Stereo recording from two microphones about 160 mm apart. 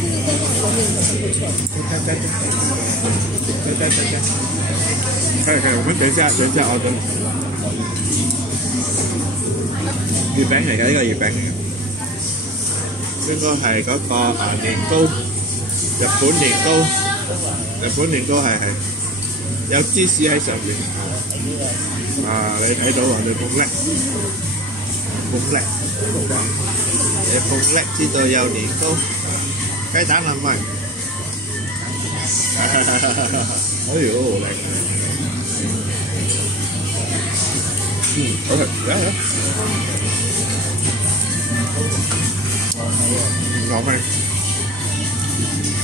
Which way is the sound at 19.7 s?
55° right (ahead or behind).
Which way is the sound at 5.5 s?
55° right (ahead or behind).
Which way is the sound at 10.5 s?
55° right (ahead or behind).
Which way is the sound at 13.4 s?
55° right (ahead or behind).